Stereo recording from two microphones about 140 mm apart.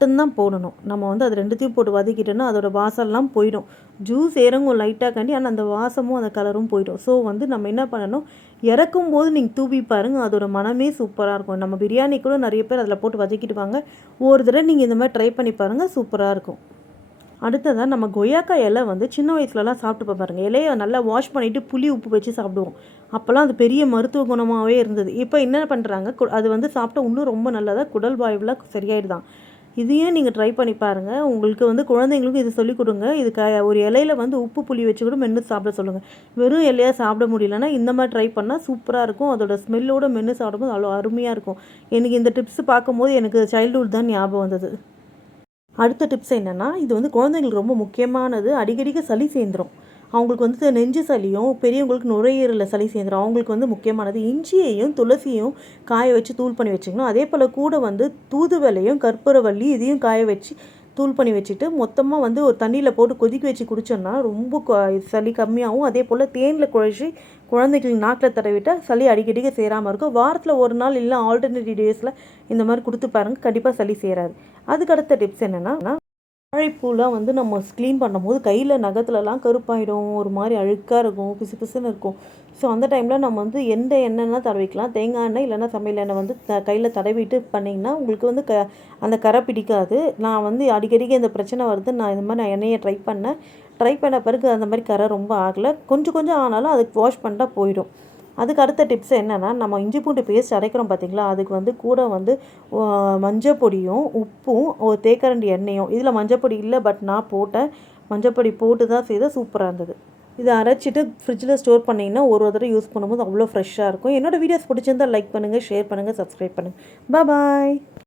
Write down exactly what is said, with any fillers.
மட்டும்தான் போடணும். நம்ம வந்து அது ரெண்டுத்தையும் போட்டு வதக்கிட்டோன்னா அதோடய வாசம்லாம் போயிடும். ஜூஸ் இறங்கும் லைட்டாக காண்டி, ஆனால் அந்த வாசமும் அந்த கலரும் போயிடும். ஸோ வந்து நம்ம என்ன பண்ணணும், இறக்கும் போது நீங்கள் தூவி பாருங்கள், அதோட மனமே சூப்பராக இருக்கும். நம்ம பிரியாணி கூட நிறைய பேர் அதில் போட்டு வதக்கிடுவாங்க. ஒரு தடவை நீங்கள் இந்த மாதிரி ட்ரை பண்ணி பாருங்கள், சூப்பராக இருக்கும். அடுத்ததாக நம்ம கொய்யாக்காய் இலை வந்து சின்ன வயசுலலாம் சாப்பிட்டு பாருங்கள். இலையை நல்லா வாஷ் பண்ணிவிட்டு புளி உப்பு வச்சு சாப்பிடுவோம். அப்போல்லாம் அது பெரிய மருத்துவ குணமாகவே இருந்தது. இப்போ என்ன பண்ணுறாங்க, அது வந்து சாப்பிட்டா இன்னும் ரொம்ப நல்லதாக குடல் வாயுவில் சரியாயிடுதான். இதையும் நீங்கள் ட்ரை பண்ணி பாருங்கள். உங்களுக்கு வந்து குழந்தைங்களுக்கும் இது சொல்லிக் கொடுங்க. இது க ஒரு இலையில் வந்து உப்பு புளி வச்சு கூட மென்று சாப்பிட சொல்லுங்கள். வெறும் இலையாக சாப்பிட முடியலன்னா இந்த மாதிரி ட்ரை பண்ணால் சூப்பராக இருக்கும். அதோட ஸ்மெல்லோடு மென்று சாப்பிடும்போது அவ்வளோ அருமையாக இருக்கும். எனக்கு இந்த டிப்ஸ் பார்க்கும்போது எனக்கு சைல்டுஹுட் தான் ஞாபகம் வந்தது. அடுத்த டிப்ஸ் என்னென்னா, இது வந்து குழந்தைங்களுக்கு ரொம்ப முக்கியமானது. அடிக்கடிக்கு சளி சேர்ந்துடும். அவங்களுக்கு வந்து நெஞ்சு சளியும், பெரியவங்களுக்கு நுரையீரலில் சளி சேர்ந்துடும். அவங்களுக்கு வந்து முக்கியமானது இஞ்சியையும் துளசியும் காய வச்சு தூள் பண்ணி வச்சுக்கணும். அதே போல் கூட வந்து தூதுவளையும் கற்பூரவள்ளி இதையும் காய வச்சு தூள் பண்ணி வச்சுட்டு மொத்தமாக வந்து ஒரு தண்ணியில் போட்டு கொதிக்க வச்சு குடித்தோன்னா ரொம்ப சளி கம்மியாகவும், அதே போல் தேனில் குழச்சி குழந்தைங்களுக்கு நாக்கில் தடவிட்டால் சளி அடிக்கடிக்க சேராமல் இருக்கும். வாரத்தில் ஒரு நாள் இல்லை ஆல்டர்னேட்டிவ் டேஸில் இந்த மாதிரி கொடுத்து பாருங்கள், கண்டிப்பாக சளி சேராது. அதுக்கு அடுத்த டிப்ஸ் என்னென்னா, வாழைப்பூலாம் வந்து நம்ம க்ளீன் பண்ணும்போது கையில் நகத்துலலாம் கருப்பாயிடும், ஒரு மாதிரி அழுக்காக இருக்கும், பிசு பிசுன்னு இருக்கும். ஸோ அந்த டைமில் நம்ம வந்து எந்த எண்ணெய்னா தடவிக்கலாம். தேங்காய் எண்ணெய் இல்லைன்னா சமையல் எண்ணெய் வந்து த கையில் தடவிட்டு பண்ணிங்கன்னா உங்களுக்கு வந்து க அந்த கரை பிடிக்காது. நான் வந்து அடிக்கடிக்கு இந்த பிரச்சனை வருது. நான் இந்த மாதிரி நான் எண்ணெயை ட்ரை பண்ணேன். ட்ரை பண்ண பிறகு அந்த மாதிரி கரை ரொம்ப ஆகலை. கொஞ்சம் கொஞ்சம் ஆனாலும் அதுக்கு வாஷ் பண்ணிட்டால் போயிடும். அதுக்கு அடுத்த டிப்ஸ் என்னென்னா, நம்ம இஞ்சி பூண்டு பேஸ்ட் அரைக்கிறோம் பார்த்திங்களா, அதுக்கு வந்து கூட வந்து மஞ்சள் பொடியும் உப்பும் ஒரு தேக்கரண்டி எண்ணெயும். இதில் மஞ்சள் பொடி இல்லை, பட் நான் போட்டேன். மஞ்சள் பொடி போட்டு தான் செய்தால் சூப்பராக இருந்தது. இதை அரைச்சிட்டு ஃப்ரிட்ஜில் ஸ்டோர் பண்ணிங்கன்னா ஒரு ஒரு தடவை யூஸ் பண்ணும்போது அவ்வளோ ஃப்ரெஷ்ஷாக இருக்கும். என்னோடய வீடியோஸ் பிடிச்சிருந்தால் லைக் பண்ணுங்கள், ஷேர் பண்ணுங்கள், சப்ஸ்கிரைப் பண்ணுங்கள். பாய்.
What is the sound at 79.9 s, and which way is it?
A woman's voice, 10° right (ahead or behind).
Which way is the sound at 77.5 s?
10° right (ahead or behind).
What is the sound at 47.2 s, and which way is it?
A woman's voice, centre (ahead or behind).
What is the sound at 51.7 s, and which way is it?
A woman's voice, centre (ahead or behind).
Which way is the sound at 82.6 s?
5° right (ahead or behind).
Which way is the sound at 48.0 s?
5° left (ahead or behind).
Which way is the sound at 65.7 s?
10° left (ahead or behind).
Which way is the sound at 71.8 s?
15° right (ahead or behind).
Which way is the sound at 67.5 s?
Centre (ahead or behind).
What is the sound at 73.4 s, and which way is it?
A woman's voice, 15° right (ahead or behind).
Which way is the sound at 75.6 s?
Centre (ahead or behind).